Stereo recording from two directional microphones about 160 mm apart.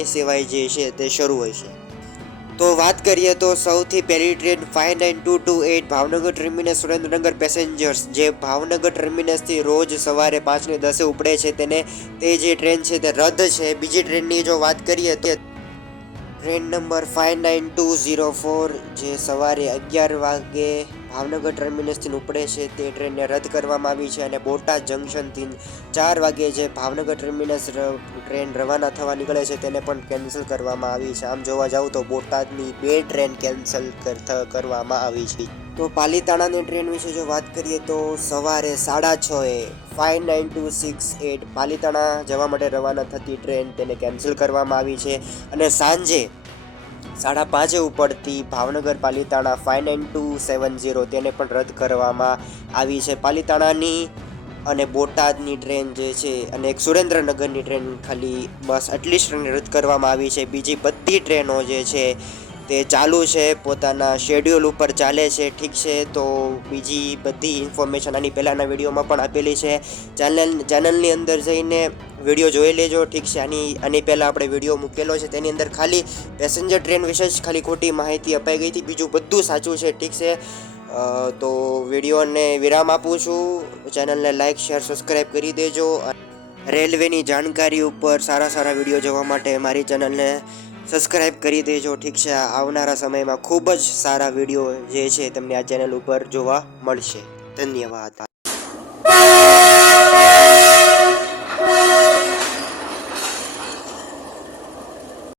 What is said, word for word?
સિવાય જે છે તે શરૂ હોય છે। તો વાત કરીએ તો સૌથી પહેલી train five nine two two at Bhavnagar terminus Surendranagar passengers જે ભાવનગર ટર્મિનસથી રોજ સવારે પાંચને દસે ઉપડે છે તેને તે જે ટ્રેન છે તે રદ છે। બીજી ટ્રેનની જો વાત કરીએ તે train number five nine two zero four જે સવારે અગિયાર વાગે ભાવનગર ટર્મિનસથી ઉપડે છે તે ટ્રેનને રદ કરવામાં આવી છે અને બોટાદ જંકશનથી ચાર વાગે જે ભાવનગર ટર્મિનસ ટ્રેન રવાના થવા નીકળે છે તેને પણ કેન્સલ કરવામાં આવી છે। આમ જોવા જાવ તો બોટાદની બે ટ્રેન કેન્સલ કરવામાં આવી છે। તો પાલીતાણાની ટ્રેન વિશે જો વાત કરીએ તો સવારે સાડા છ એ five nine two six eight Palitana જવા માટે રવાના થતી ટ્રેન તેને કેન્સલ કરવામાં આવી છે અને સાંજે સાડા પાંચે ઉપડતી Bhavnagar Palitana five nine two seven zero તેને પણ રદ કરવામાં આવી છે। પાલીતાણાની અને બોટાદની ટ્રેન જે છે અને એક સુરેન્દ્રનગરની ટ્રેન ખાલી બસ આટલી જ ટ્રેન રદ કરવામાં આવી છે। બીજી બધી ટ્રેનો જે છે તે ચાલુ છે, પોતાના શેડ્યુલ ઉપર ચાલે છે। ઠીક છે, તો બીજી બધી ઇન્ફોર્મેશન આની પહેલાંના વિડીયોમાં પણ આપેલી છે, ચેનલ ચેનલની અંદર જઈને વિડીયો જોઈ લેજો। ઠીક છે, આની આની પહેલાં આપણે વિડીયો મૂકેલો છે તેની અંદર ખાલી પેસેન્જર ટ્રેન વિશે જ ખાલી ખોટી માહિતી અપાઈ ગઈ હતી, બીજું બધું સાચું છે। ઠીક છે, તો વિડીયોને વિરામ આપું છું। ચેનલને લાઇક શેર સબસ્ક્રાઈબ કરી દેજો। રેલવેની જાણકારી ઉપર સારા સારા વિડીયો જોવા માટે મારી ચેનલને સબસ્ક્રાઈબ કરી દેજો। ઠીક છે, આવનારા સમયમાં ખૂબ જ સારા વિડીયો જે છે તમને આ ચેનલ ઉપર જોવા મળશે। ધન્યવાદ।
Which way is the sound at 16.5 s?
25° left (ahead or behind).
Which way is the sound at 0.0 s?
40° left (ahead or behind).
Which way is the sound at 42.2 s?
25° left (ahead or behind).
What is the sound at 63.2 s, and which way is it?
Speech, 35° left (ahead or behind).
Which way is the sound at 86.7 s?
45° left (ahead or behind).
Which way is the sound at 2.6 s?
45° left (ahead or behind).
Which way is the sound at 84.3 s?
35° left (ahead or behind).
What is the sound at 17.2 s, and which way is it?
Speech, 30° left (ahead or behind).